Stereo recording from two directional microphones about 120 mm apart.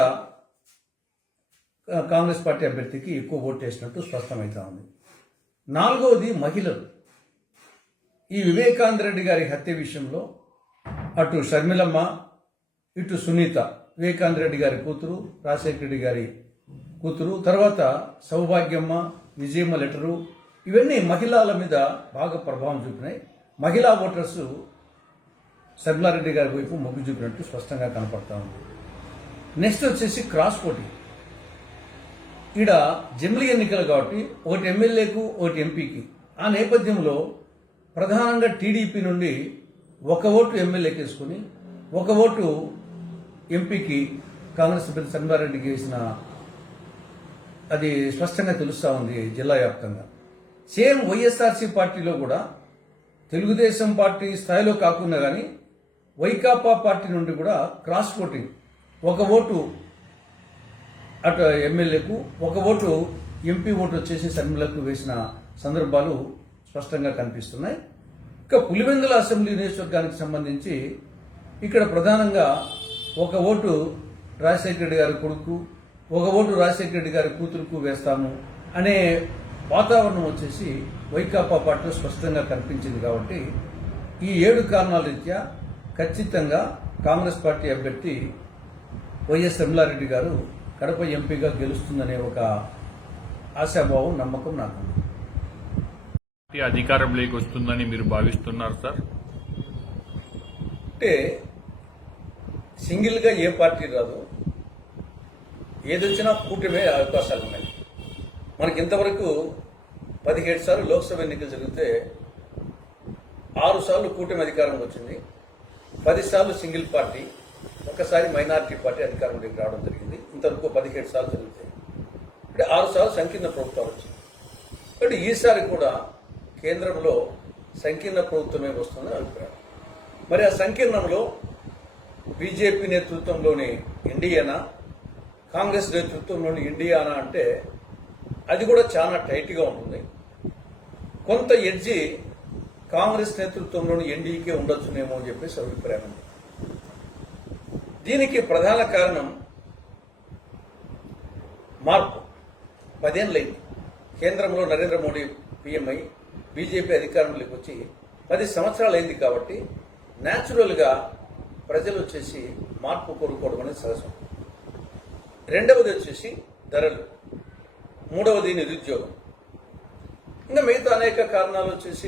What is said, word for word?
Congress party అభ్యర్థికి ఎక్కువ vote వేసినట్టు స్పష్టమవుతా ఉంది. నాలుగవది మహిళలు. ఈ వివేకానంద రెడ్డి గారి హత్య విషయంలో అటు షర్మిలమ్మ ఇటు సునీత, వివేకానంద రెడ్డి గారి కూతురు, రాజశేఖర రెడ్డి గారి కూతురు, తర్వాత సౌభాగ్యమ్మ, విజయమ్మ లెటరు, ఇవన్నీ మహిళల మీద బాగా ప్రభావం చూపినాయి. మహిళా ఓటర్స్ షర్మిలారెడ్డి గారి వైపు మొగ్గు చూపినట్టు స్పష్టంగా కనపడతా ఉంది. నెక్స్ట్ వచ్చేసి క్రాస్ ఓటింగ్. ఈడ జమిలీ ఎన్నికలు కాబట్టి ఒకటి ఎమ్మెల్యేకు ఒకటి ఎంపీకి. ఆ నేపథ్యంలో ప్రధానంగా టీడీపీ నుండి ఒక ఓటు ఎమ్మెల్యేకి వేసుకుని ఒక ఓటు ఎంపీకి కాంగ్రెస్ అభ్యర్థి షర్మిలారెడ్డికి వేసిన అది స్పష్టంగా తెలుస్తూ ఉంది జిల్లా వ్యాప్తంగా. సేమ్ వైఎస్ఆర్సీ పార్టీలో కూడా తెలుగుదేశం పార్టీ స్థాయిలో కాకుండా కానీ వైకాపా పార్టీ నుండి కూడా క్రాస్ ఓటింగ్, ఒక ఓటు అటు ఎమ్మెల్యేకు ఒక ఓటు ఎంపీ ఓటు వచ్చేసి షర్మిలకు వేసిన సందర్భాలు స్పష్టంగా కనిపిస్తున్నాయి. ఇక పులివెందుల అసెంబ్లీ నియోజకవర్గానికి సంబంధించి ఇక్కడ ప్రధానంగా ఒక ఓటు రాజశేఖర రెడ్డి గారి కొడుకు, ఒక ఓటు రాజశేఖర రెడ్డి గారి కూతురుకు వేస్తాము అనే వాతావరణం వచ్చేసి వైకాపా పార్టీలో స్పష్టంగా కనిపించింది. కాబట్టి ఈ ఏడు కారణాల రీత్యా ఖచ్చితంగా కాంగ్రెస్ పార్టీ అభ్యర్థి వైఎస్ షర్మిలారెడ్డి గారు కడప ఎంపీగా గెలుస్తుందనే ఒక ఆశాభావం, నమ్మకం నాకు. అధికారంలోకి వస్తుందని మీరు భావిస్తున్నారు సార్? అంటే సింగిల్గా ఏ పార్టీ రాదు, ఏదొచ్చినా కూటమే అవకాశాలు ఉన్నాయి. మనకి ఇంతవరకు పదిహేడు సార్లు లోక్సభ ఎన్నికలు జరిగితే ఆరు సార్లు కూటమి అధికారం వచ్చింది, పది సార్లు సింగిల్ పార్టీ, ఒకసారి మైనారిటీ పార్టీ అధికారంలోకి రావడం జరిగింది. ఇంతవరకు పదిహేడు సార్లు జరుగుతాయి. అంటే ఆరు సార్లు సంకీర్ణ ప్రభుత్వాలు వచ్చింది. కాబట్టి ఈసారి కూడా కేంద్రంలో సంకీర్ణ ప్రభుత్వమే వస్తుందని అభిప్రాయం. మరి ఆ సంకీర్ణంలో బీజేపీ నేతృత్వంలోని ఇండియానా, కాంగ్రెస్ నేతృత్వంలోని ఇండియానా అంటే అది కూడా చాలా టైట్గా ఉంటుంది. కొంత ఎడ్జి కాంగ్రెస్ నేతృత్వంలోని ఎన్డీఏకే ఉండొచ్చునేమో అని చెప్పేసి అభిప్రాయం ఉంది. దీనికి ప్రధాన కారణం మార్పు. పదేళ్ళైంది కేంద్రంలో నరేంద్ర మోడీ పీఎం అయి బీజేపీ అధికారంలోకి వచ్చి పది సంవత్సరాలు అయింది. కాబట్టి న్యాచురల్గా ప్రజలు వచ్చేసి మార్పు కోరుకోవడం అనేది సహజం. రెండవది వచ్చేసి ధరలు, మూడవది నిరుద్యోగం, ఇంకా మిగతా అనేక కారణాలు వచ్చేసి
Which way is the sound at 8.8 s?
10° right (ahead or behind).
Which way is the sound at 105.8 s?
Centre (ahead or behind).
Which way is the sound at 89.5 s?
5° right (ahead or behind).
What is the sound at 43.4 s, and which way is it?
A man's voice, 5° right (ahead or behind).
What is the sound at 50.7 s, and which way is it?
A man's voice, centre (ahead or behind).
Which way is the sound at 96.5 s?
10° right (ahead or behind).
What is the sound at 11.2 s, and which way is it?
A man's voice, 5° right (ahead or behind).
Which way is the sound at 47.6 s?
Centre (ahead or behind).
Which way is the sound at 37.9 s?
5° right (ahead or behind).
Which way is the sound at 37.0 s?
15° right (ahead or behind).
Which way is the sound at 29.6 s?
Centre (ahead or behind).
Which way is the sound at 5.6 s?
Centre (ahead or behind).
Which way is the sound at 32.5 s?
Centre (ahead or behind).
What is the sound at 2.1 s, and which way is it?
Speech, 5° right (ahead or behind).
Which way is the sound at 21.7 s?
Centre (ahead or behind).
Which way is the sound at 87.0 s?
5° right (ahead or behind).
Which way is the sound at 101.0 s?
Centre (ahead or behind).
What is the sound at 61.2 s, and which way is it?
A man's voice, 5° right (ahead or behind).